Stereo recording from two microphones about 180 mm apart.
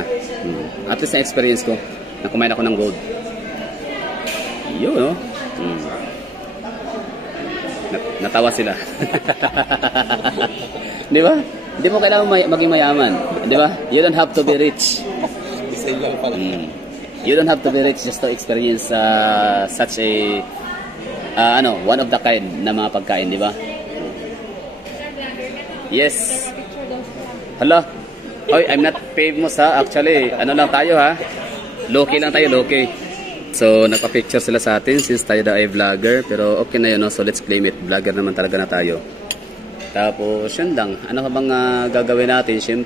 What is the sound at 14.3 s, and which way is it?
A man's voice, 35° right (ahead or behind).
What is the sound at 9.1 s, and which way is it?
A man's voice, 25° right (ahead or behind).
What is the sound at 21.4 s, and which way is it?
A man's voice, 15° right (ahead or behind).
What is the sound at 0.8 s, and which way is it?
A man's voice, 20° right (ahead or behind).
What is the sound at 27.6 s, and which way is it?
A man's voice, 20° right (ahead or behind).